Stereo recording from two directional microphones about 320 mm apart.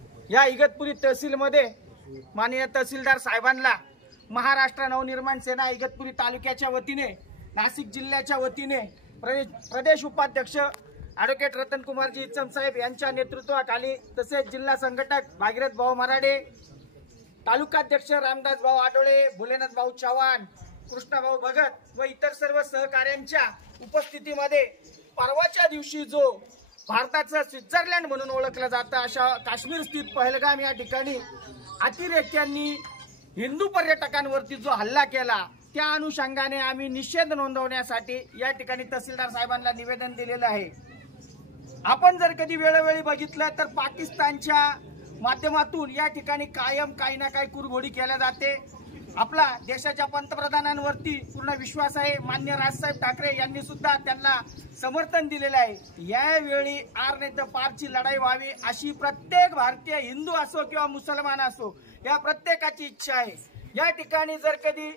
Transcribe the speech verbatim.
या इगतपुरी तहसीलमध्ये माननीय तहसीलदार साहेबांना महाराष्ट्र नवनिर्माण सेना इगतपुरी तालुक्याच्या वतीने, नाशिक जिल्ह्याच्या वतीने प्रदेश उपाध्यक्ष ॲडव्होकेट रतनकुमारजी इचम साहेब यांच्या नेतृत्वाखाली, तसेच जिल्हा संघटक भागीरथ भाऊ मराडे, तालुकाध्यक्ष रामदास भाऊ आडोळे, भोलेनाथ भाऊ चव्हाण, कृष्णाभाऊ भगत व इतर सर्व सहकाऱ्यांच्या उपस्थितीमध्ये परवाच्या दिवशी जो भारताचा स्वित्झर्लंड म्हणून ओळखला जातं अशा काश्मीर स्थित पहलगाम या ठिकाणी अतिरेक्यांनी हिंदू पर्यटकांवरती जो हल्ला केला, त्या अनुषंगाने आम्ही निषेध नोंदवण्यासाठी या ठिकाणी तहसीलदार साहेबांना निवेदन दिलेलं आहे। आपण जर कधी वेळोवेळी बघितलं तर पाकिस्तानच्या माध्यमातून या ठिकाणी कायम काही ना काही कुरघोडी केल्या जाते। आपला देशाच्या पंतप्रधानांवरती पूर्ण विश्वास आहे। मान्य राजसाहेब ठाकरे यांनी सुद्धा त्यांना समर्थन दिलेलं आहे। यावेळी आर नाही तर पारची लढाई व्हावी अशी प्रत्येक भारतीय, हिंदू असो किंवा मुसलमान असो, या प्रत्येकाची इच्छा आहे। या ठिकाणी जर कधी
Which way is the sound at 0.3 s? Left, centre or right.
Centre.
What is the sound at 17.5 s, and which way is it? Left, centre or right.
Speech, centre.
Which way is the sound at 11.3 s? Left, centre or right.
Centre.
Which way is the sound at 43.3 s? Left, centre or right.
Centre.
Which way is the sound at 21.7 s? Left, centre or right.
Left.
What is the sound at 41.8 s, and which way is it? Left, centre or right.
A man's voice, centre.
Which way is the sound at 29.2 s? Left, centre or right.
Centre.